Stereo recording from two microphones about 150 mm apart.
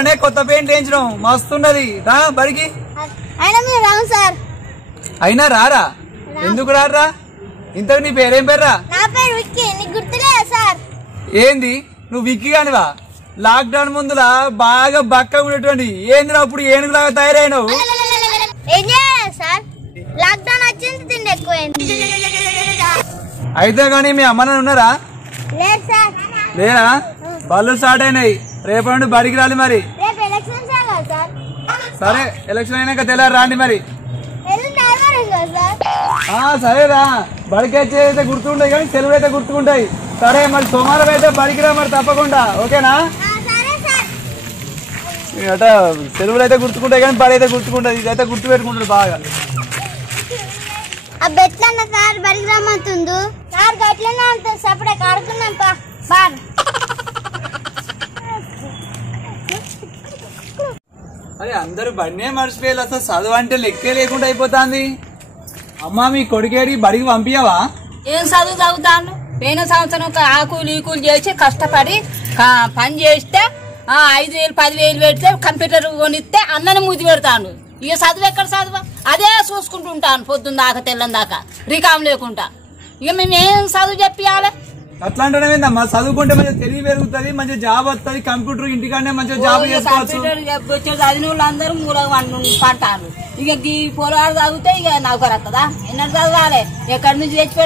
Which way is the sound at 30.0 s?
40° left (ahead or behind).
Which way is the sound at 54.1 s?
45° left (ahead or behind).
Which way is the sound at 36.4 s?
25° left (ahead or behind).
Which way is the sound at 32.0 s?
5° left (ahead or behind).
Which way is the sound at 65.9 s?
15° right (ahead or behind).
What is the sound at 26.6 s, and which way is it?
Speech, 10° left (ahead or behind).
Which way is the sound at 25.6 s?
65° left (ahead or behind).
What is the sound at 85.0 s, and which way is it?
A man's voice, 15° right (ahead or behind).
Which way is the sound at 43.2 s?
45° left (ahead or behind).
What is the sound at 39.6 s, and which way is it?
Speech, 20° left (ahead or behind).